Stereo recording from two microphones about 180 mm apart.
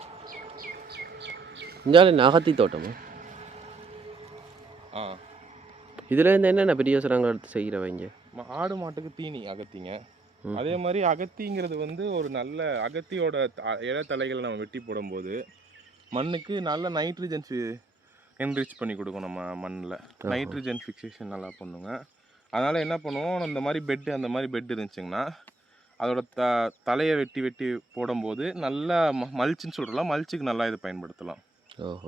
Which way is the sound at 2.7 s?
55° right (ahead or behind).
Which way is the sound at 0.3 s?
55° right (ahead or behind).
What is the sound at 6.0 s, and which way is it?
Speech, 10° right (ahead or behind).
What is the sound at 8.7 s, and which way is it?
Speech, 20° right (ahead or behind).